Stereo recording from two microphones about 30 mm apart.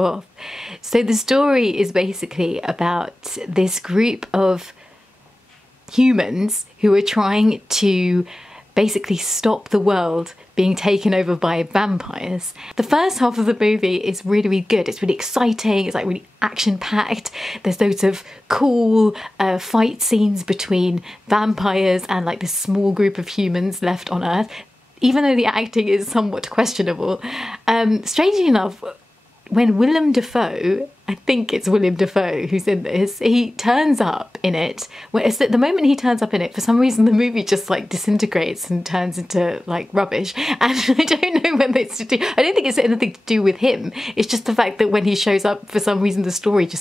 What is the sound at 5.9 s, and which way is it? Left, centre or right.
Speech, centre.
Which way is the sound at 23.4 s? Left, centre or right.
Centre.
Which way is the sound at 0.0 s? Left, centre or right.
Centre.